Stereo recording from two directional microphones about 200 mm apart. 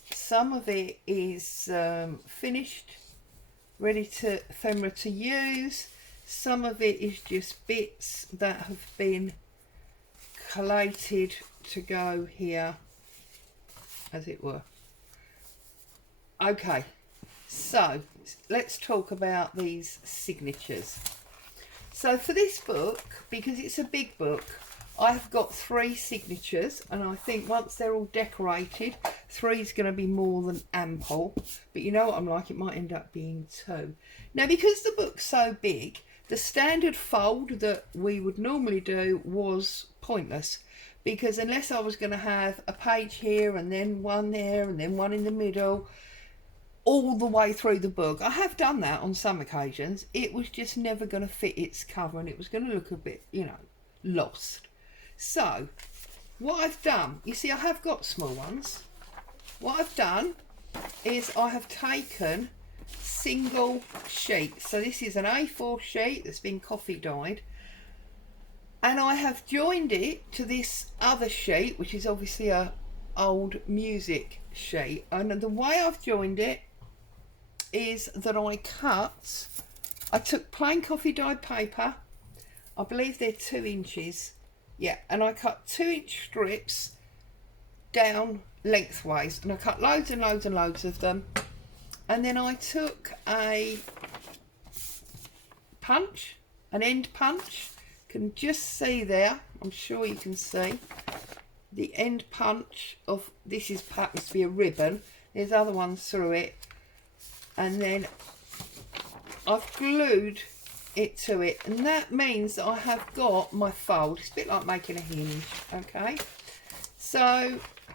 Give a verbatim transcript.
some of it is um, finished, ready to ephemera to use. Some of it is just bits that have been collated to go here, as it were. Okay, so let's talk about these signatures. So for this book, because it's a big book, I've got three signatures, and I think once they're all decorated, three is going to be more than ample. But you know what I'm like, it might end up being two. Now, because the book's so big, the standard fold that we would normally do was pointless, because unless I was going to have a page here and then one there and then one in the middle all the way through the book, I have done that on some occasions, it was just never going to fit its cover, and it was going to look a bit, you know, lost. So what I've done, you see I have got small ones. What I've done is I have taken single sheets. So this is an A four sheet that's been coffee dyed, and I have joined it to this other sheet, which is obviously a old music sheet. And the way I've joined it is that I cut, I took plain coffee dyed paper, I believe they're two inches, yeah, and I cut two inch strips down lengthways, and I cut loads and loads and loads of them. And then I took a punch, an end punch, can just see there, I'm sure you can see the end punch of, this is happens to be a ribbon, there's other ones through it, and then I've glued it to it, and that means that I have got my fold. It's a bit like making a hinge, okay? So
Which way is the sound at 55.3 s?
35° left (ahead or behind).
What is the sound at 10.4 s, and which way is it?
Speech, 40° left (ahead or behind).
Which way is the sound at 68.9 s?
35° left (ahead or behind).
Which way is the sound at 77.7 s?
40° left (ahead or behind).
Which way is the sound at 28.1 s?
35° left (ahead or behind).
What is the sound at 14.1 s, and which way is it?
Speech, 35° left (ahead or behind).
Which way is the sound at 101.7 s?
35° left (ahead or behind).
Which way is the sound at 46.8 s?
30° left (ahead or behind).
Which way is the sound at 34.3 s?
35° left (ahead or behind).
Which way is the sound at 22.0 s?
40° left (ahead or behind).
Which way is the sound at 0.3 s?
40° left (ahead or behind).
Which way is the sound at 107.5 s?
40° left (ahead or behind).